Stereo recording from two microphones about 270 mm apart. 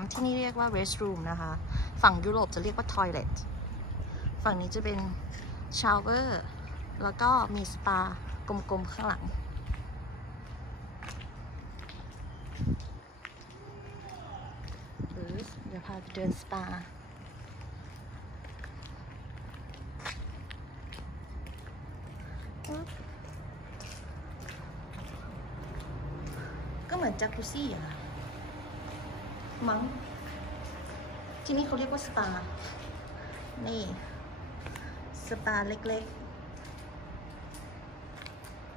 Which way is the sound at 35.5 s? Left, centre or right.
Centre.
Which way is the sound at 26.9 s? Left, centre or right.
Centre.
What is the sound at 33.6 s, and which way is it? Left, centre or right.
Speech, centre.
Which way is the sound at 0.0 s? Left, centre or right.
Centre.